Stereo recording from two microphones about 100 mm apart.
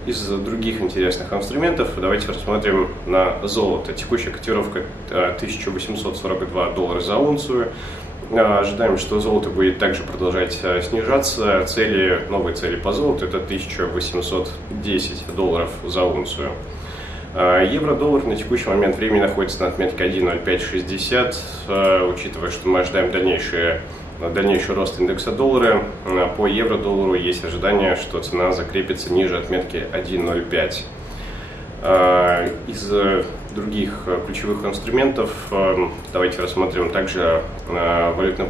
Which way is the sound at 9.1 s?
10° right (ahead or behind).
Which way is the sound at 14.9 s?
15° right (ahead or behind).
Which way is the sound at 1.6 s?
15° right (ahead or behind).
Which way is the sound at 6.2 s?
15° right (ahead or behind).